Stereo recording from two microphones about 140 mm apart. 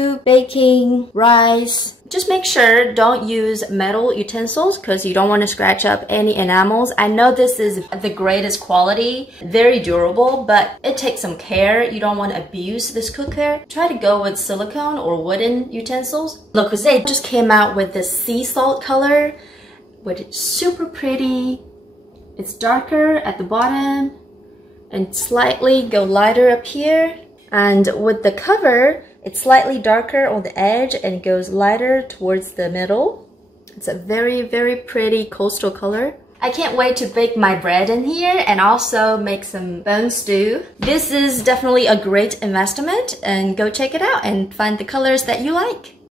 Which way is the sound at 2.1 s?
Centre (ahead or behind).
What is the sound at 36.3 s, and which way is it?
A woman's voice, 5° right (ahead or behind).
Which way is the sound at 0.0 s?
40° left (ahead or behind).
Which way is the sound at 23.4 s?
Centre (ahead or behind).